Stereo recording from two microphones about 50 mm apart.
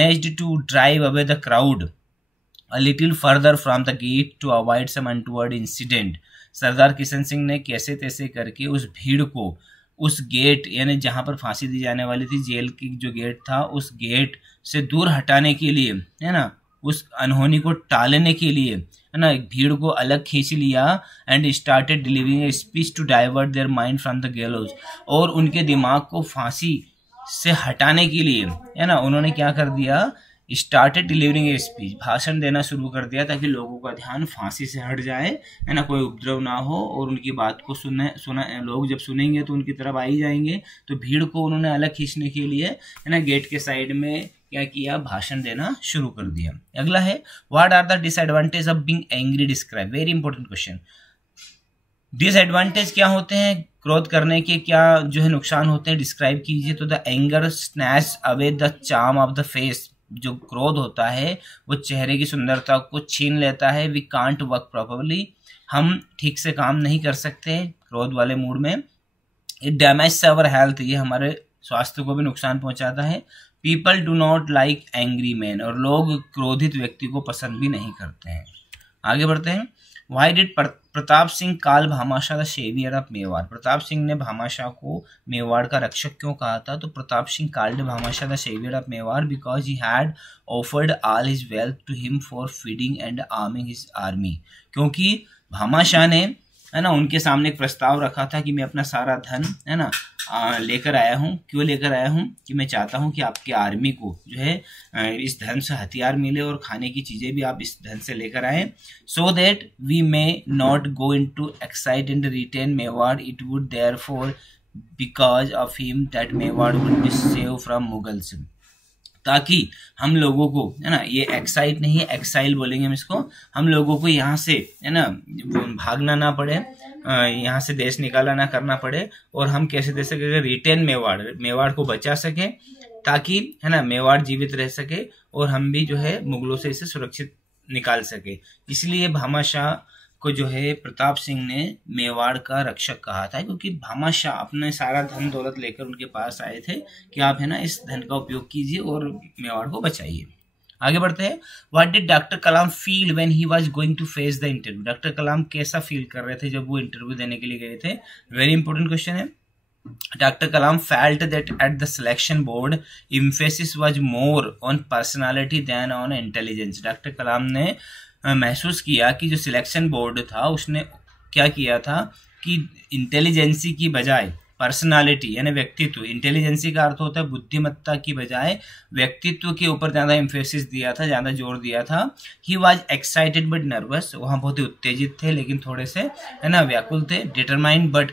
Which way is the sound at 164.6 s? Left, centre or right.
Centre.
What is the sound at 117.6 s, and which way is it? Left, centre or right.
Speech, centre.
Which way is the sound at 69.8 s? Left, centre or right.
Centre.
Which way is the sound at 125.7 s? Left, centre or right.
Centre.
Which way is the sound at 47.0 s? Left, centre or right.
Centre.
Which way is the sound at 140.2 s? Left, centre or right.
Centre.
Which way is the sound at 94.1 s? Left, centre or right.
Centre.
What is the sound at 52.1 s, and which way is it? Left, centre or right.
Speech, centre.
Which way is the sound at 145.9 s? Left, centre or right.
Centre.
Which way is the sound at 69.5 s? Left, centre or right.
Centre.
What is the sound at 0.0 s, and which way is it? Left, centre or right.
Speech, centre.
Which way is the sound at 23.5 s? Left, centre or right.
Centre.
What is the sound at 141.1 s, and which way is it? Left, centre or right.
Speech, centre.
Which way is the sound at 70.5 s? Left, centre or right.
Centre.